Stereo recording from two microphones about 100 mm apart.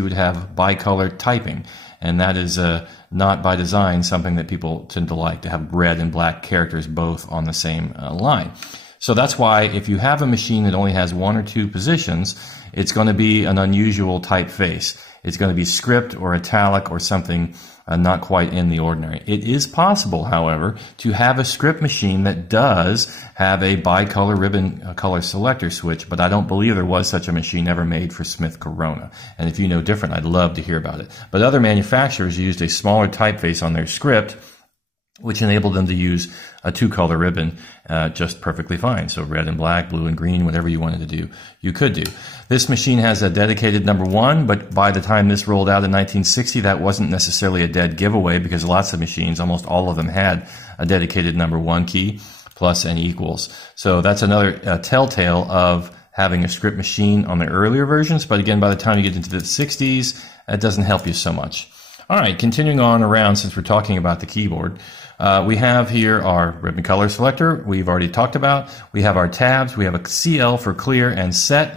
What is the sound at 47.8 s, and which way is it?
Speech, 30° left (ahead or behind).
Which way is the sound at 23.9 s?
40° left (ahead or behind).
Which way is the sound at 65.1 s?
45° left (ahead or behind).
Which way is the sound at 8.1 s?
55° left (ahead or behind).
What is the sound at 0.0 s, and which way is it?
Speech, 40° left (ahead or behind).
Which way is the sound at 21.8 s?
20° left (ahead or behind).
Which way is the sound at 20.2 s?
50° left (ahead or behind).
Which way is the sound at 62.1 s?
60° left (ahead or behind).